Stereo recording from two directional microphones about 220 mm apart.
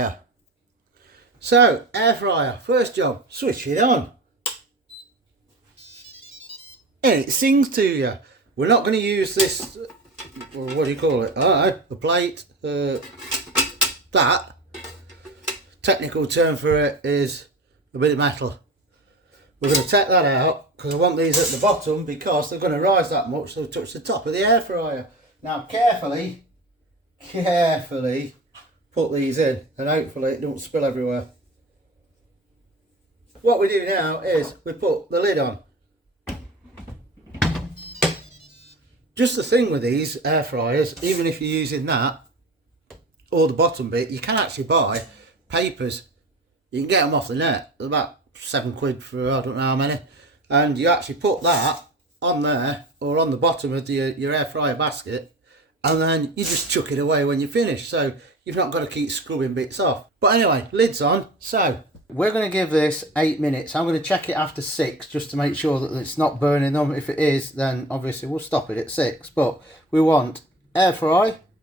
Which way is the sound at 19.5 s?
45° right (ahead or behind).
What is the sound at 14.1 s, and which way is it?
Speech, 50° right (ahead or behind).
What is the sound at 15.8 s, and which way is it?
Speech, 50° right (ahead or behind).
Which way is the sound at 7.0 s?
40° right (ahead or behind).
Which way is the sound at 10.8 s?
50° right (ahead or behind).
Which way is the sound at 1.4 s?
50° right (ahead or behind).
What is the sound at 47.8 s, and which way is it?
Speech, 50° right (ahead or behind).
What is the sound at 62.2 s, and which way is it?
Speech, 5° left (ahead or behind).